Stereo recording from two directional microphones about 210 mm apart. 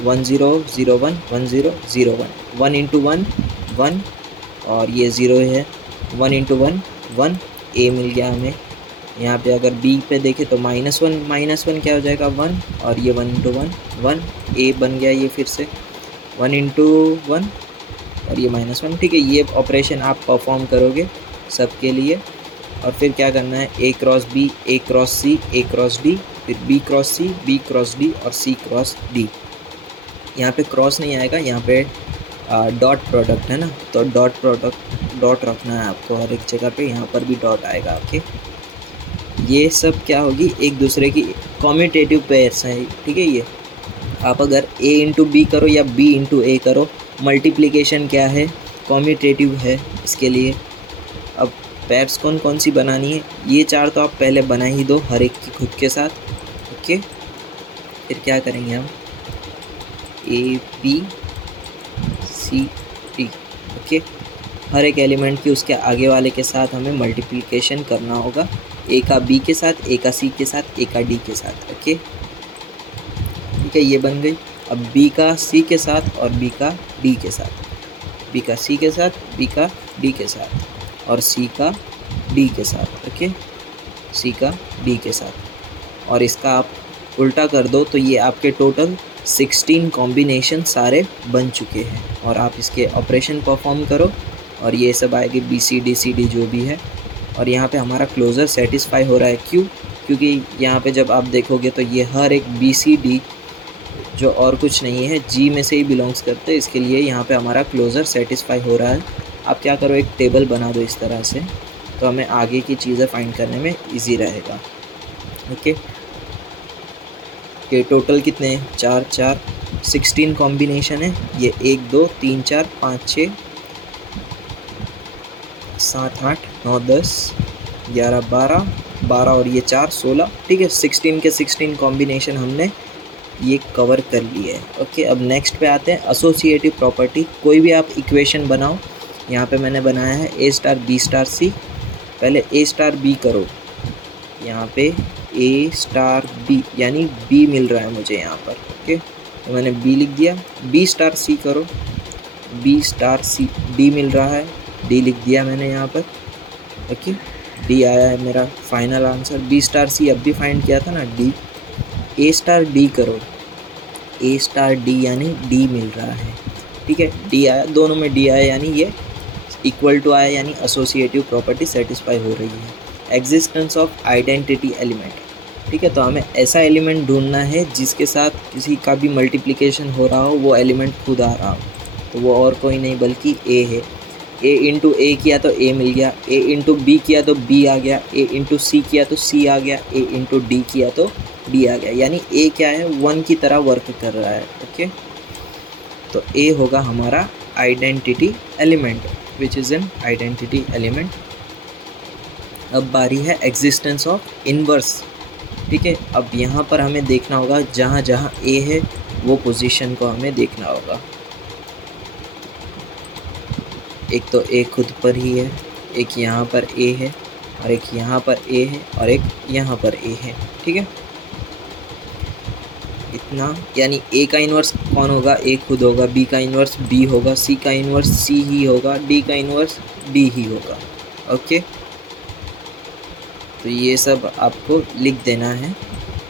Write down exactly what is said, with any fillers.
One zero zero one one zero zero one, one into one one और ये zero है, one into one one, ए मिल गया हमें। यहाँ पे अगर बी पे देखें तो माइनस वन माइनस वन क्या हो जाएगा वन, और ये वन इंटू वन वन, ए बन गया ये फिर से वन इंटू वन और ये माइनस वन। ठीक है, ये ऑपरेशन आप परफॉर्म करोगे सबके लिए। और फिर क्या करना है, ए क्रॉस बी, ए क्रॉस सी, ए क्रॉस डी, फिर बी क्रॉस सी, बी क्रॉस डी और सी क्रॉस डी। यहाँ पे क्रॉस नहीं आएगा, यहाँ पे डॉट प्रोडक्ट है ना, तो डॉट प्रोडक्ट डॉट रखना है आपको हर एक जगह पे, यहाँ पर भी डॉट आएगा आपके। ये सब क्या होगी, एक दूसरे की कॉम्यूटेटिव पेयर्स हैं। ठीक है, ये आप अगर a इंटू बी करो या b इंटू ए करो, मल्टीप्लिकेशन क्या है, कॉम्यूटेटिव है इसके लिए। अब पेयर्स कौन कौन सी बनानी है, ये चार तो आप पहले बना ही दो हर एक की खुद के साथ। ओके, फिर क्या करेंगे हम, A B C D. Okay, हर एक एलिमेंट की उसके आगे वाले के साथ हमें मल्टीप्लिकेशन करना होगा, ए का बी के साथ, ए का सी के साथ, ए का डी के साथ। ओके, ठीक है, ये बन गई। अब बी का सी के साथ और बी का डी के साथ, बी का सी के साथ, बी का डी के साथ और सी का डी के साथ। ओके, सी का डी के साथ, और इसका आप उल्टा कर दो तो ये आपके टोटल सिक्सटीन कॉम्बिनेशन सारे बन चुके हैं। और आप इसके ऑपरेशन परफॉर्म करो और ये सब आएगी B C D C D जो भी है। और यहाँ पे हमारा क्लोज़र सेटिस्फाई हो रहा है, क्यों, क्योंकि यहाँ पे जब आप देखोगे तो ये हर एक बी सी डी जो और कुछ नहीं है जी में से ही बिलोंग्स करते हैं, इसके लिए यहाँ पे हमारा क्लोज़र सेटिस्फाई हो रहा है। आप क्या करो, एक टेबल बना दो इस तरह से, तो हमें आगे की चीज़ें फाइंड करने में इजी रहेगा। ओके, के टोटल कितने हैं, चार चार सिक्सटीन कॉम्बिनेशन है। ये एक दो तीन चार पाँच छः सात आठ नौ दस ग्यारह बारह बारह और ये चार सोलह। ठीक है, सिक्सटीन के सिक्सटीन कॉम्बिनेशन हमने ये कवर कर लिए है। ओके, अब नेक्स्ट पे आते हैं एसोसिएटिव प्रॉपर्टी। कोई भी आप इक्वेशन बनाओ, यहाँ पे मैंने बनाया है ए स्टार बी स्टार सी। पहले ए स्टार बी करो, यहाँ पे ए स्टार बी यानी बी मिल रहा है मुझे यहाँ पर। ओके, तो मैंने बी लिख दिया। बी स्टार सी करो, बी स्टार सी, डी मिल रहा है, डी लिख दिया मैंने यहाँ पर। ओके, डी आया है मेरा final answer. B star c अब भी फाइंड किया था ना, डी। ए स्टार डी करो, ए स्टार डी यानी डी मिल रहा है। ठीक है, डी आया, दोनों में डी आया यानी ये इक्वल टू आया, यानी एसोसिएटिव प्रॉपर्टी सेटिस्फाई हो रही है। Existence of identity element. ठीक है, तो हमें ऐसा एलिमेंट ढूंढना है जिसके साथ किसी का भी मल्टीप्लिकेशन हो रहा हो, वो एलिमेंट खुद आ रहा हो, तो वो और कोई नहीं बल्कि ए है। ए इंटू ए किया तो ए मिल गया, ए इंटू बी किया तो बी आ गया, ए इंटू सी किया तो सी आ गया, ए इंटू डी किया तो डी आ गया, यानी ए क्या है, वन की तरह वर्क कर रहा है। ओके, तो ए होगा हमारा identity element, which is an identity element. अब बारी है एग्जिस्टेंस ऑफ इन्वर्स। ठीक है, अब यहाँ पर हमें देखना होगा जहाँ जहाँ ए है वो पोजीशन को हमें देखना होगा। एक तो ए खुद पर ही है, एक यहाँ पर ए है और एक यहाँ पर ए है और एक यहाँ पर ए है। ठीक है, इतना, यानी ए का इन्वर्स कौन होगा, ए खुद होगा, बी का इन्वर्स बी होगा, सी का इन्वर्स सी ही होगा, डी का इन्वर्स डी ही होगा। ओके, तो ये सब आपको लिख देना है।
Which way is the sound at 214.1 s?
45° right (ahead or behind).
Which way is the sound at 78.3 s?
50° right (ahead or behind).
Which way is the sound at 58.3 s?
45° right (ahead or behind).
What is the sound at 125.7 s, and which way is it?
Speech, 50° right (ahead or behind).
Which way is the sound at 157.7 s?
45° right (ahead or behind).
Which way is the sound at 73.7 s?
50° right (ahead or behind).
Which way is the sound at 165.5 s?
45° right (ahead or behind).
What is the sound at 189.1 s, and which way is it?
Speech, 45° right (ahead or behind).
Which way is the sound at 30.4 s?
45° right (ahead or behind).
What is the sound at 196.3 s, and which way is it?
Speech, 45° right (ahead or behind).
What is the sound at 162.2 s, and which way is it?
Speech, 45° right (ahead or behind).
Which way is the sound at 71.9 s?
50° right (ahead or behind).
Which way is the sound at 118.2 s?
45° right (ahead or behind).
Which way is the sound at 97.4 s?
45° right (ahead or behind).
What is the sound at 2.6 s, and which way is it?
Speech, 45° right (ahead or behind).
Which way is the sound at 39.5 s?
50° right (ahead or behind).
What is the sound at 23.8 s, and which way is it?
Speech, 45° right (ahead or behind).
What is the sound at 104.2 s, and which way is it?
Speech, 50° right (ahead or behind).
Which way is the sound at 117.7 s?
45° right (ahead or behind).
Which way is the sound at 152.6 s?
45° right (ahead or behind).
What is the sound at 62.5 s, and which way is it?
Speech, 50° right (ahead or behind).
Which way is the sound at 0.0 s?
45° right (ahead or behind).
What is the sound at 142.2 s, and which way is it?
Speech, 45° right (ahead or behind).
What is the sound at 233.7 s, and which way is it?
Speech, 45° right (ahead or behind).